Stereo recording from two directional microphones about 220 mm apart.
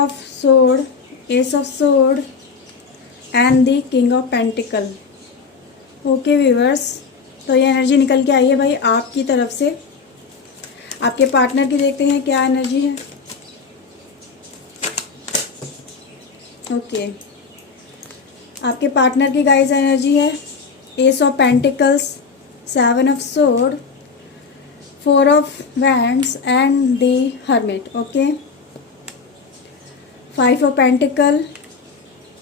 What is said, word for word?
of sword, ace of sword and the king of pentacle. Okay viewers, तो ये energy निकल के आई है भाई आपकी तरफ से। आपके पार्टनर की देखते हैं क्या एनर्जी है। ओके, आपके पार्टनर की गाइस एनर्जी है S of pentacles, seven of sword, four of wands and the hermit. Okay, five of pentacle,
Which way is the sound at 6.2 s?
50° left (ahead or behind).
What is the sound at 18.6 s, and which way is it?
A woman's voice, 50° left (ahead or behind).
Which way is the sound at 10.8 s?
50° left (ahead or behind).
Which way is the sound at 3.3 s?
50° left (ahead or behind).